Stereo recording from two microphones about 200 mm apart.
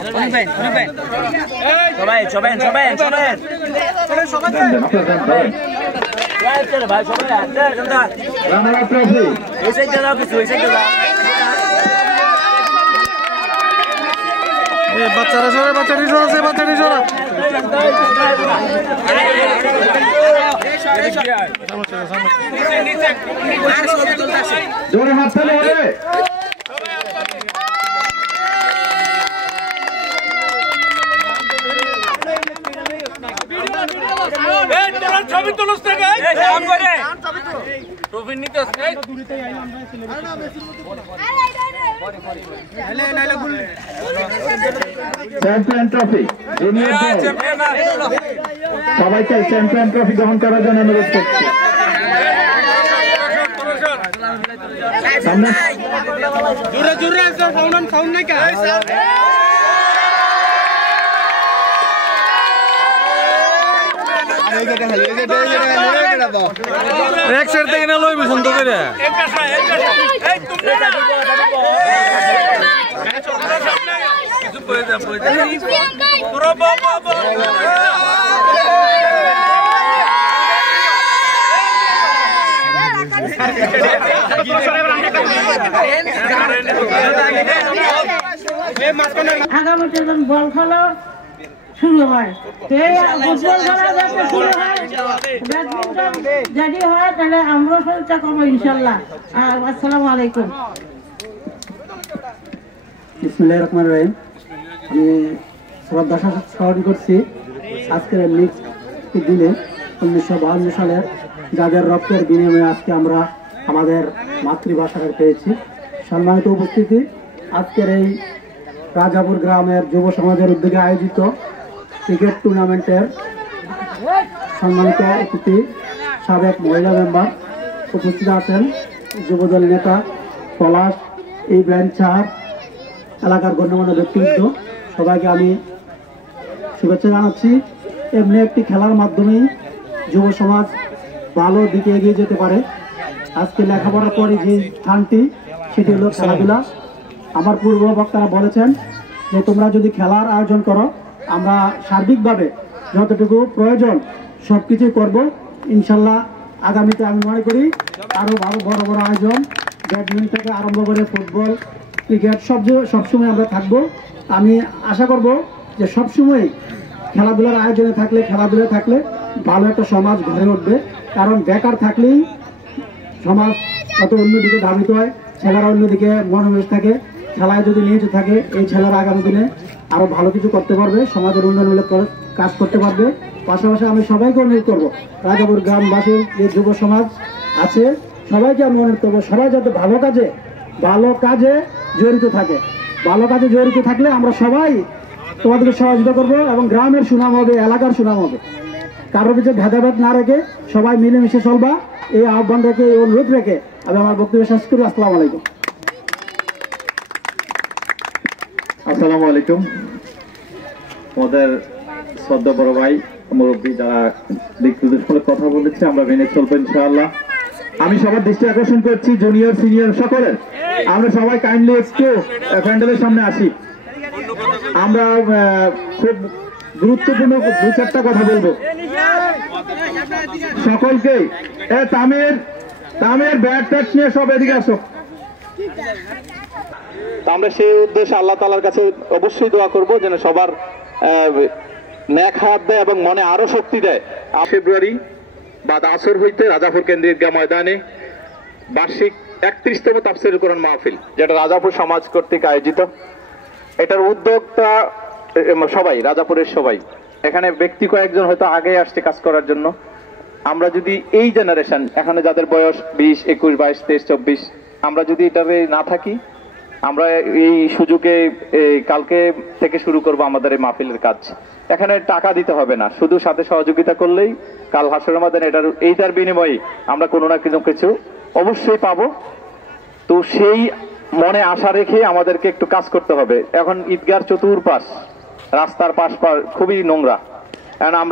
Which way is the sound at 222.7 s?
50° left (ahead or behind).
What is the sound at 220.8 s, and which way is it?
A man's voice, 45° left (ahead or behind).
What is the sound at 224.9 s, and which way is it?
A man's voice, 55° left (ahead or behind).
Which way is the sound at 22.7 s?
5° left (ahead or behind).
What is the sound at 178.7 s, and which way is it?
A man's voice, 45° left (ahead or behind).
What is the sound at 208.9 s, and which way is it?
Speech, 50° left (ahead or behind).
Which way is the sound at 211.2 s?
45° left (ahead or behind).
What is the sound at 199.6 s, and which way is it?
A man's voice, 45° left (ahead or behind).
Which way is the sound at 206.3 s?
25° left (ahead or behind).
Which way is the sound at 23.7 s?
60° right (ahead or behind).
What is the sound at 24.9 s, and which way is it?
A man's voice, 55° left (ahead or behind).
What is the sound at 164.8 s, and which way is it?
A child's voice, 40° left (ahead or behind).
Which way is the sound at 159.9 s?
40° left (ahead or behind).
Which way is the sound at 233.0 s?
55° left (ahead or behind).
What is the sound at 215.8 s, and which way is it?
A man's voice, 45° left (ahead or behind).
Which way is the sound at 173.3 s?
40° left (ahead or behind).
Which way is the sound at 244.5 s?
60° left (ahead or behind).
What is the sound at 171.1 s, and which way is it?
A man's voice, 45° left (ahead or behind).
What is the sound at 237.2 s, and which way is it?
A man's voice, 35° right (ahead or behind).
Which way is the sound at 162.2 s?
45° left (ahead or behind).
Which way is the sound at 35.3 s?
5° right (ahead or behind).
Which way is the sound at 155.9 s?
45° left (ahead or behind).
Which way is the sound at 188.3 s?
45° left (ahead or behind).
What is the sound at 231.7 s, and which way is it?
A man's voice, 40° left (ahead or behind).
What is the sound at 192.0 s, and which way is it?
A man's voice, 55° left (ahead or behind).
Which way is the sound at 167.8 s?
30° left (ahead or behind).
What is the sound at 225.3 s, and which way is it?
A man's voice, 40° left (ahead or behind).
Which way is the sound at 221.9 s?
35° left (ahead or behind).